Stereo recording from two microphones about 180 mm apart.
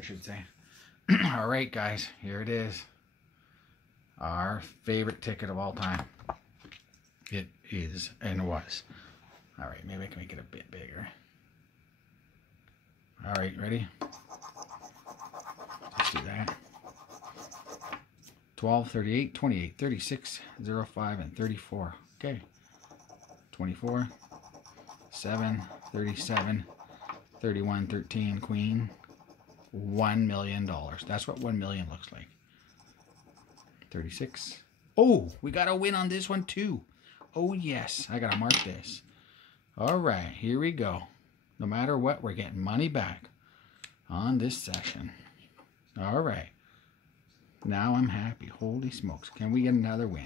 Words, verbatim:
I should say. All right, guys, here it is. Our favorite ticket of all time. It is and was. All right, maybe I can make it a bit bigger. All right, ready? Let's do that. twelve, thirty-eight, twenty-eight, thirty-six, oh five, and thirty-four. Okay. twenty-four, seven, thirty-seven, thirty-one, thirteen, queen, one million dollars. That's what one million looks like. thirty-six. Oh, we got a win on this one too. Oh yes, I gotta mark this. All right, here we go. No matter what, we're getting money back on this session. All right. Now I'm happy. Holy smokes. Can we get another win?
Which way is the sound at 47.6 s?
55° left (ahead or behind).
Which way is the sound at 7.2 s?
5° left (ahead or behind).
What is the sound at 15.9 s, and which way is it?
Pant, 50° left (ahead or behind).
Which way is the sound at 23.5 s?
60° left (ahead or behind).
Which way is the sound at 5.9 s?
Centre (ahead or behind).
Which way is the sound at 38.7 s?
35° left (ahead or behind).